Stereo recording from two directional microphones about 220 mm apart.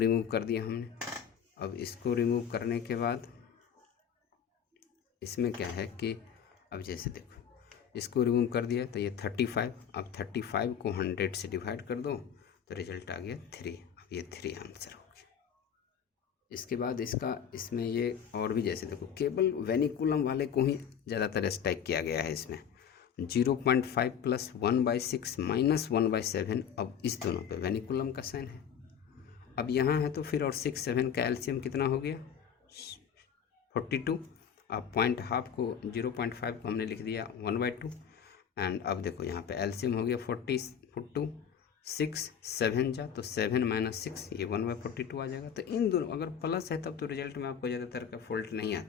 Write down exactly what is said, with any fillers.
Remove कर दिया हमने। अब इसको रिमूव करने के बाद इसमें क्या है कि अब जैसे देखो इसको रिमूव कर दिया तो ये थर्टी फाइव, अब थर्टी फाइव को हंड्रेड से डिवाइड कर दो तो रिजल्ट आ गया थ्री। अब ये थ्री आंसर हो गया। इसके बाद इसका इसमें ये और भी जैसे देखो केवल वेनिकुलम वाले को ही ज़्यादातर स्टैक किया गया है। इसमें zero point five plus one by six minus one by seven, अब इस दोनों पे वेनिकुलम का साइन है। अब यहाँ है तो फिर और सिक्स सेवन का एलसीएम कितना हो गया फोर्टी टू। अब पॉइंट हाफ को जीरो पॉइंट फाइव को हमने लिख दिया वन बाई टू एंड अब देखो यहाँ पे एलसीएम हो गया फोर्टी टू, सिक्स सेवन जा तो सेवन माइनस सिक्स ये वन बाई फोर्टी टू आ जाएगा। तो इन दोनों अगर प्लस है तब तो रिजल्ट में आपको ज़्यादातर का फॉल्ट नहीं आता।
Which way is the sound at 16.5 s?
40° left (ahead or behind).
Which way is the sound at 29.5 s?
45° left (ahead or behind).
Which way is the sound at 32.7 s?
45° left (ahead or behind).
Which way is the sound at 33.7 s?
45° left (ahead or behind).